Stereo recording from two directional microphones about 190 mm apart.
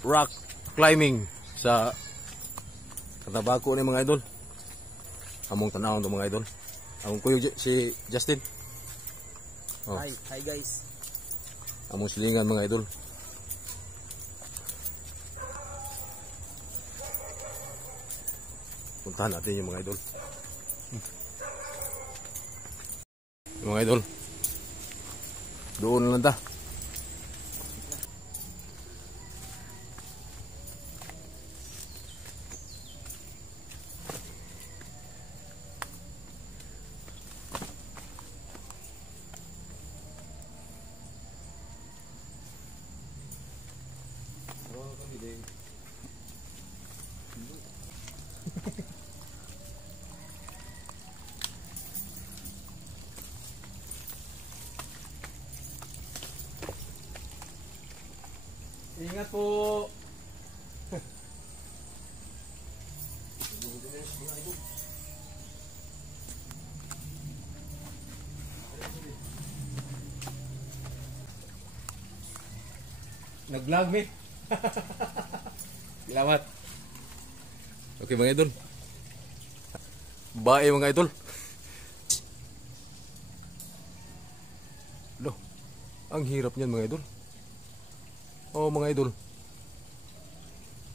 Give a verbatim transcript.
rock climbing sa Cotabato ni mga idol. Among tanawon to mga idol. Among kuyo si Justin. Oh. Hi, hi guys. Among silingan mga idol. Puntahan natin yung mga idol. Hmm. Yung mga idol. Doon lang ta. Ingat po. Nag-vlog me. Salamat. Okay mga idol. Bye mga idol. Loh, ang hirap niyan mga idol. Oh mga idol.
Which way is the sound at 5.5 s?
15° left (ahead or behind).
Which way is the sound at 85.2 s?
5° left (ahead or behind).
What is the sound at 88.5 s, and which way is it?
Speech, 5° left (ahead or behind).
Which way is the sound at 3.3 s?
10° left (ahead or behind).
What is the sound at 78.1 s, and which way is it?
Speech, 60° right (ahead or behind).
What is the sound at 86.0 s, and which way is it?
Speech, centre (ahead or behind).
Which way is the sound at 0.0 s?
10° left (ahead or behind).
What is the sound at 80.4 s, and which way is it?
A man's voice, centre (ahead or behind).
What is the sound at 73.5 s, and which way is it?
Speech, 45° right (ahead or behind).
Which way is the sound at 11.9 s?
25° left (ahead or behind).